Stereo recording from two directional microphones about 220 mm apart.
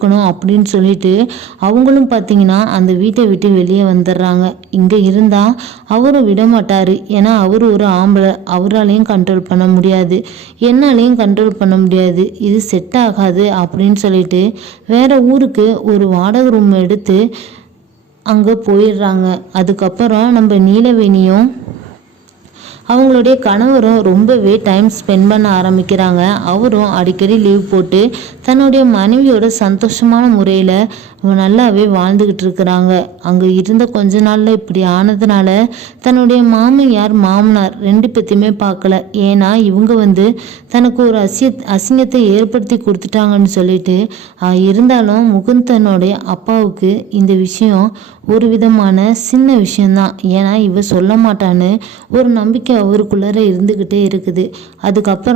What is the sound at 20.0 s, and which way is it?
Speech, 60° right (ahead or behind).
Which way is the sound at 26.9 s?
30° right (ahead or behind).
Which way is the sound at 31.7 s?
65° right (ahead or behind).